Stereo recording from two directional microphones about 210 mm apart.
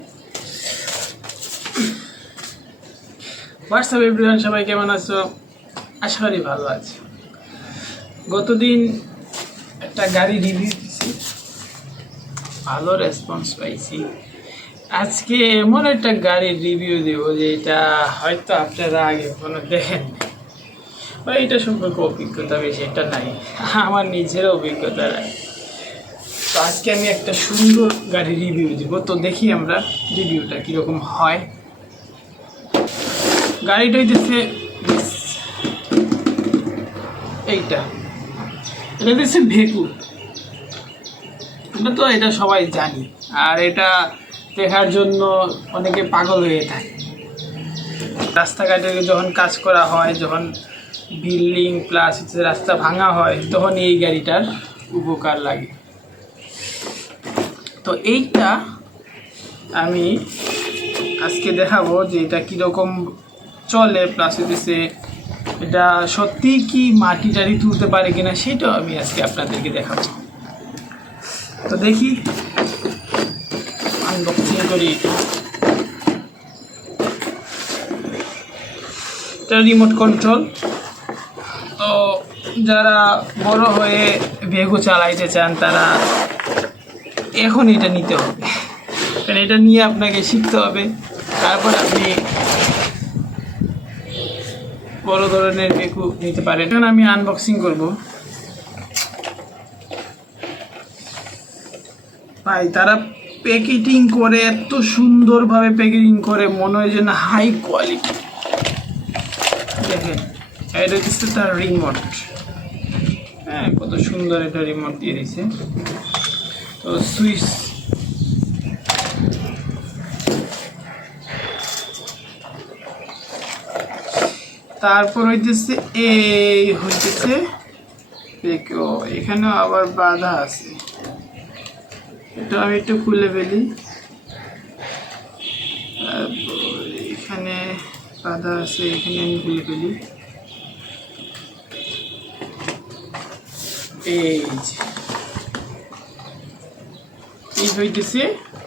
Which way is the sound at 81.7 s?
Centre (ahead or behind).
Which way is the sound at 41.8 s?
Centre (ahead or behind).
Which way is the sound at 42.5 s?
Centre (ahead or behind).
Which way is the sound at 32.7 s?
30° right (ahead or behind).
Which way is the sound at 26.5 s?
5° left (ahead or behind).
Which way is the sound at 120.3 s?
35° left (ahead or behind).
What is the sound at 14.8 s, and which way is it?
A man's voice, 5° left (ahead or behind).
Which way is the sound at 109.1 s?
5° left (ahead or behind).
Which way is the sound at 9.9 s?
Centre (ahead or behind).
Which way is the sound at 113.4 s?
Centre (ahead or behind).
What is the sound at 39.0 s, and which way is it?
Speech, 5° left (ahead or behind).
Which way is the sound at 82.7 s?
5° left (ahead or behind).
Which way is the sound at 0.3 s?
30° left (ahead or behind).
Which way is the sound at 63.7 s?
Centre (ahead or behind).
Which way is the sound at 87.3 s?
Centre (ahead or behind).